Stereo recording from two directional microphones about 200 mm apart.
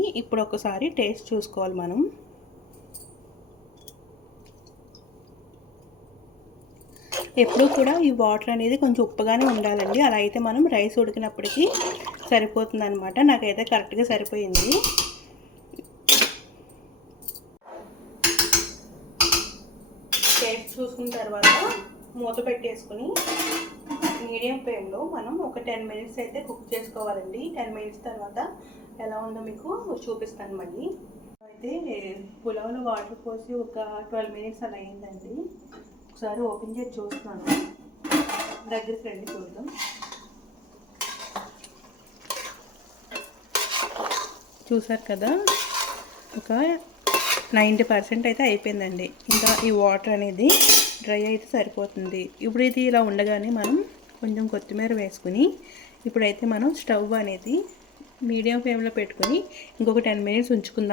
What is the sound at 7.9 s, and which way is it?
Speech, 40° left (ahead or behind).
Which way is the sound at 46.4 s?
60° left (ahead or behind).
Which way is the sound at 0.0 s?
45° left (ahead or behind).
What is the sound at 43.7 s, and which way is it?
Stir, 25° right (ahead or behind).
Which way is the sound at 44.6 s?
55° left (ahead or behind).